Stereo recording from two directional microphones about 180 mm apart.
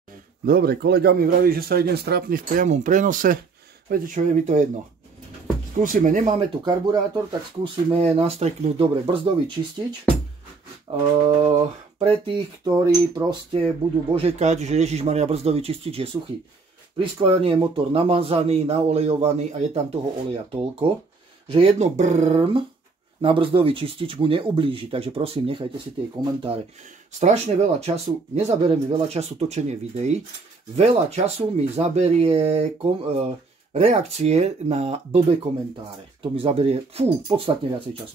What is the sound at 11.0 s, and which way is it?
Speech, 30° right (ahead or behind).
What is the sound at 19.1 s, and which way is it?
Speech, 35° right (ahead or behind).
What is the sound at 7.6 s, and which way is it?
Speech, 30° right (ahead or behind).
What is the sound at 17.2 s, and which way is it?
Speech, 30° right (ahead or behind).